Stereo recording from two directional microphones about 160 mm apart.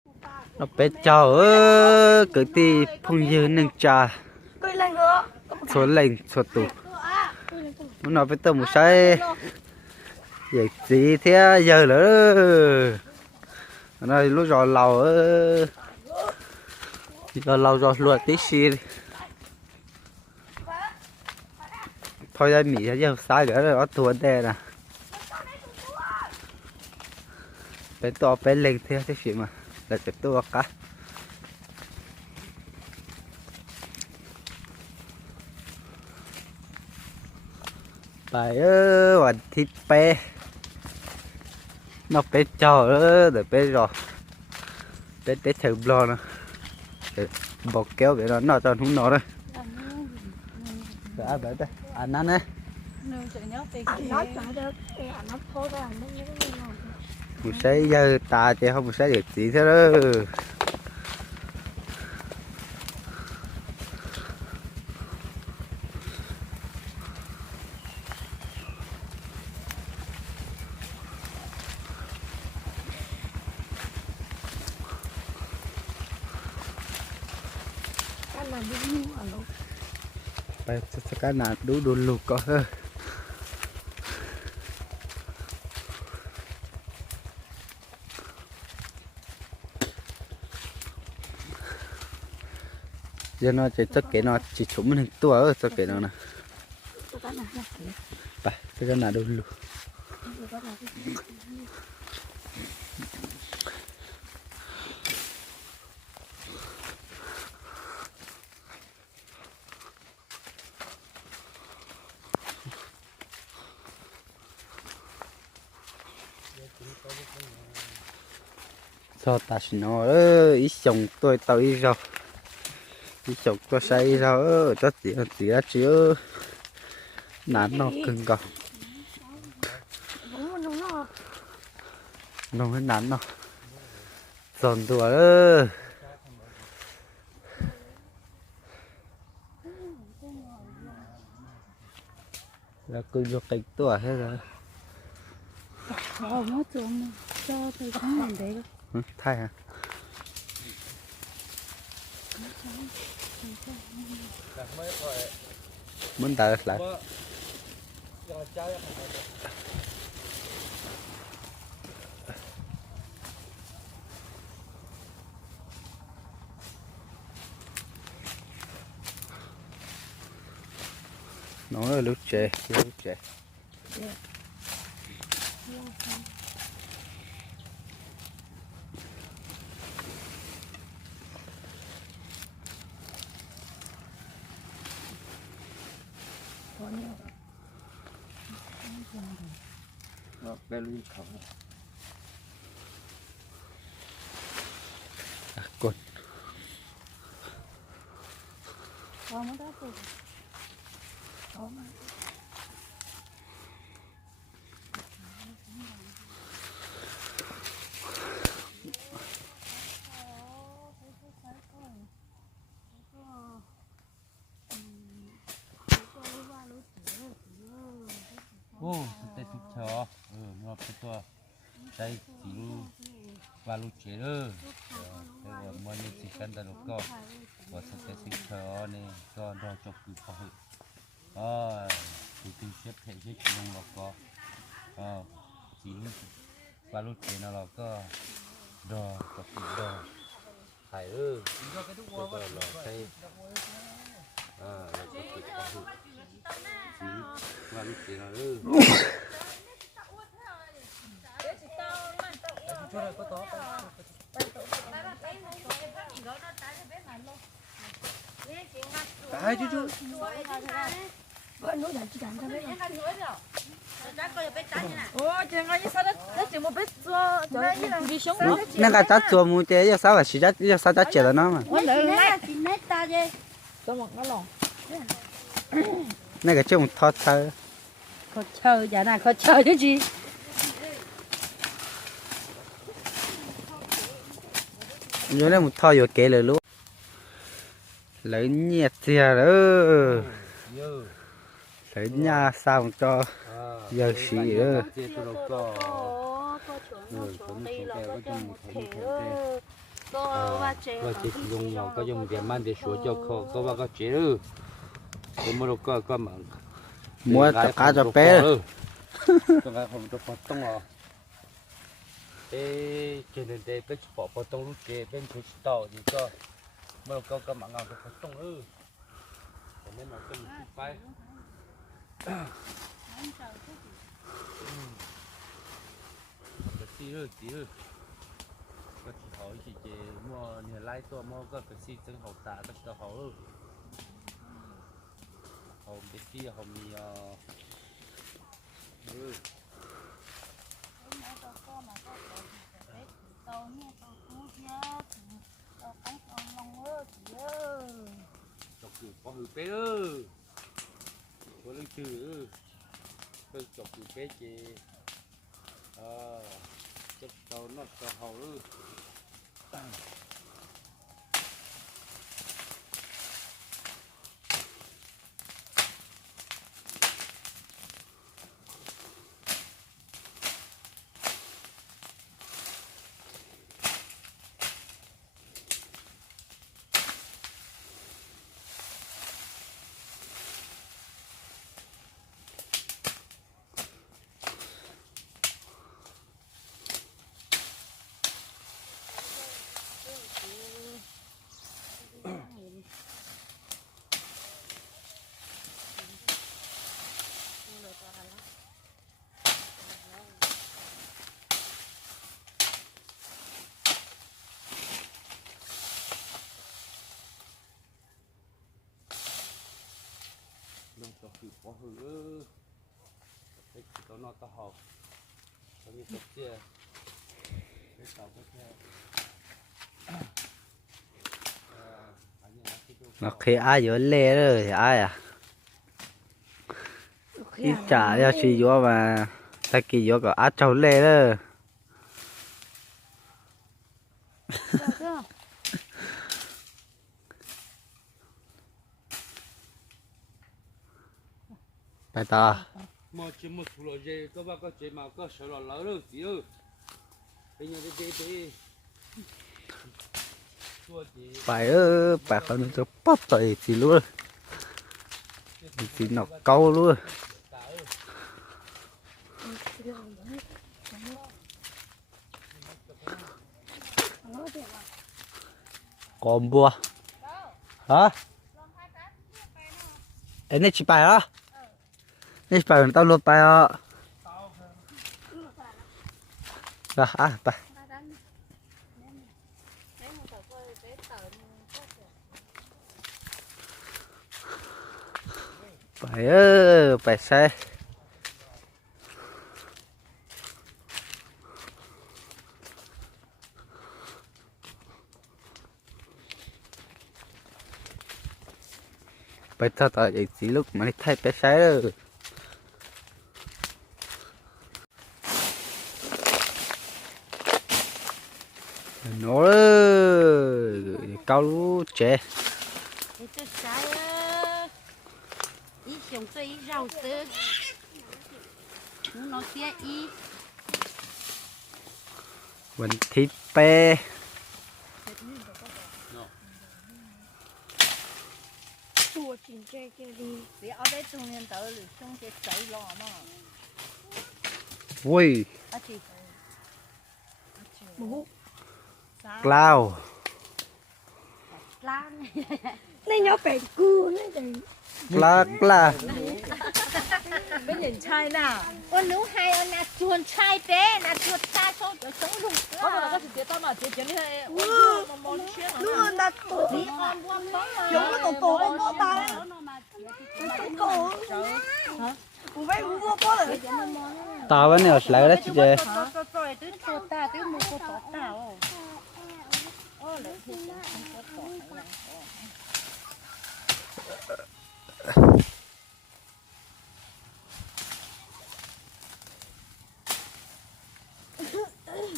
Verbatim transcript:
nó bé cháu ơ cứ ti phong dư nâng trà số lên số tủ nó phải tao một sai vậy gì thế giờ nữa này lúc rồi lầu ơ giờ lầu rồi luôn tí xì thôi ra mì chứ sai nữa nó tuột đây nè bé to bé lên thế thế gì mà là chụp tôi cả bài ơ hoàn thịt bé nó bé cho ơ để bé rồi bé bé thử bò nè bọc kéo vậy đó nó cho không nó đây để bé đây anh ăn đấy một cái giờ ta thì không một cái được gì thế đó phải cái nào đủ đủ lục có hơn giờ nó chỉ cho cái nó chỉ chúng mình tua ở cho cái nó nè phải cái nào đủ lục sao ta xin nó ít chồng tôi tao ít rồi ít chồng tôi say rồi cho tí tí ra chiếu nán nó cưng còn nó mới nán nó giòn tuổi ơ là cưng vô cánh tuổi hết rồi ờ nó trường cho tôi không làm đấy đâu thay hả muốn tờ lại nó là lúc trẻ lúc trẻ con ô tay thịt chó ừ nó cái tua tay chỉ lu và lu chế đó thế là mọi người chỉ cần là được co và sẽ tay thịt chó này cho đo cho cứ có hết à thì từ xếp hệ xếp trong là có à chỉ lu và lu chế nó là có đo có cứ đo phải ư cái là tay à là có cứ có hết và lúc gì nào ư cái chứ chứ nên là tát chua mua chế, giờ sao là chỉ tát, giờ sao tát chè là nó mà. Này cái chung thoát thơ. Khó chơi, dạ này khó chơi chứ gì. Nhớ là một thoi vô kể lời luôn. Lấy nhiệt gì à đó. lấy nhà sao cho giờ xí ơ có chỉ dùng nó có dùng tiền mang để sửa cho khó có bao có chế ư có mua được có có mà mua cho cá cho bé cho cá không cho bắt tông à ê trên đây đây bé bỏ bắt tông lúc chế bên chỗ tàu thì có mua được có có mà ngon cho bắt tông ư nên mà cần phải tí ư tí ư có chỉ hỏi chỉ chế mua nhà laiตัวmua có cái gì chân hậu tạ tất cả hậu hậu cái gì hậu mì ư chọc cừu có hư bé ư có lưỡi chừ ư cái chọc cừu bé chị à chất tàu nó tàu hậu ư cho cừu có hư cái tàu nó tàu hậu có như thế kia cái tàu nó khi ai vô lê rồi thì ai à khi trả cho chị vô mà ta kỳ vô có át cháu lê đó bài ta mà chỉ một thủ lò dê có bao có chế mà có sợ lò lỡ đâu chị ơi bây giờ đi đi bài ơ bài không cho bắp tới chị luôn chị nó câu luôn còn bùa hả em này chỉ bài hả này bài tao lột bài à ra à bài bài ơ bài xe bài thao tại vậy chỉ lúc mà thay bài xe rồi nó cao lú trẻ trồng cây rau tươi nó sẽ ý vẫn thịt bè chua chín cái cái đi để ở đây trồng lên tới rồi trồng cái sấy lò mà ui cloud này nhỏ bé cu này đây là là bên nhìn trai nào con nấu hay anh là chuồn trai bé là chuột cha số cho sống luôn có mà có thể tao mà chỉ chỉ này luôn là đi con buông bóng giống cái tổ tổ con nó ta tổ hả ủa vậy mua có rồi tao vẫn ở lại đấy chị tôi tôi tôi tôi tôi ta tôi mua có tổ tao ô lấy thì có tổ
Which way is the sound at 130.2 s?
25° left (ahead or behind).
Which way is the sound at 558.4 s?
10° left (ahead or behind).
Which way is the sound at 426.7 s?
5° left (ahead or behind).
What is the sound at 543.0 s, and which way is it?
Speech, 45° right (ahead or behind).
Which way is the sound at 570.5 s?
25° left (ahead or behind).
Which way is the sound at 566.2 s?
10° left (ahead or behind).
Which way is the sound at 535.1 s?
5° right (ahead or behind).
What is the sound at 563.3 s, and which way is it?
Speech, 15° left (ahead or behind).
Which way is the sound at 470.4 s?
40° left (ahead or behind).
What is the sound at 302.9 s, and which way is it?
Speech, 45° left (ahead or behind).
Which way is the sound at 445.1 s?
35° left (ahead or behind).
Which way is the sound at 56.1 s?
35° left (ahead or behind).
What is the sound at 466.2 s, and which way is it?
Speech, 35° left (ahead or behind).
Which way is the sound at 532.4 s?
40° left (ahead or behind).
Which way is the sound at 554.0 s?
40° left (ahead or behind).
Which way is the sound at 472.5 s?
30° left (ahead or behind).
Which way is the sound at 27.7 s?
10° left (ahead or behind).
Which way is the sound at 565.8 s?
25° left (ahead or behind).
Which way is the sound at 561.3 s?
30° left (ahead or behind).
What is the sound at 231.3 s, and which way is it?
Speech, 10° left (ahead or behind).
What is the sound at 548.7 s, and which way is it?
Speech, 50° right (ahead or behind).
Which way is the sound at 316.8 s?
5° left (ahead or behind).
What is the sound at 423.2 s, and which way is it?
Speech, 10° left (ahead or behind).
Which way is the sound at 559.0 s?
Centre (ahead or behind).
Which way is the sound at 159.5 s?
35° left (ahead or behind).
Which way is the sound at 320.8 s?
10° right (ahead or behind).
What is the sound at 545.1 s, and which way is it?
Speech, 20° left (ahead or behind).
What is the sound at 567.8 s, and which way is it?
Whip, 20° left (ahead or behind).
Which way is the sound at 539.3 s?
15° left (ahead or behind).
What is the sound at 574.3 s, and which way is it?
Frog, 10° left (ahead or behind).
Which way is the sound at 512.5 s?
20° right (ahead or behind).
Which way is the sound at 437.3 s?
25° left (ahead or behind).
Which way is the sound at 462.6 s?
15° left (ahead or behind).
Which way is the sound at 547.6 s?
15° left (ahead or behind).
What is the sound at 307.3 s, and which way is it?
Speech, 25° left (ahead or behind).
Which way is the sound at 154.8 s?
30° left (ahead or behind).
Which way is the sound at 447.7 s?
30° left (ahead or behind).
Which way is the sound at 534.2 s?
45° right (ahead or behind).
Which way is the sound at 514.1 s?
25° left (ahead or behind).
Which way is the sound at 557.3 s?
35° left (ahead or behind).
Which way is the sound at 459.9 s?
5° left (ahead or behind).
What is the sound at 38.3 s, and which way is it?
Speech, 25° left (ahead or behind).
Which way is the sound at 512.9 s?
Centre (ahead or behind).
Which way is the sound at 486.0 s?
10° left (ahead or behind).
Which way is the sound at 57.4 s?
15° left (ahead or behind).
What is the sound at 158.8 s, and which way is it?
Speech, 35° left (ahead or behind).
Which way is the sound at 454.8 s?
5° left (ahead or behind).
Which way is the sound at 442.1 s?
25° left (ahead or behind).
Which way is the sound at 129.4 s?
20° left (ahead or behind).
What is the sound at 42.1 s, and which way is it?
Speech, 10° left (ahead or behind).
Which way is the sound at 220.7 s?
5° left (ahead or behind).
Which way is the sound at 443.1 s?
55° left (ahead or behind).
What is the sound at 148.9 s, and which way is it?
Speech, 20° left (ahead or behind).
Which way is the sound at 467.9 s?
25° left (ahead or behind).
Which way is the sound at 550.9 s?
10° left (ahead or behind).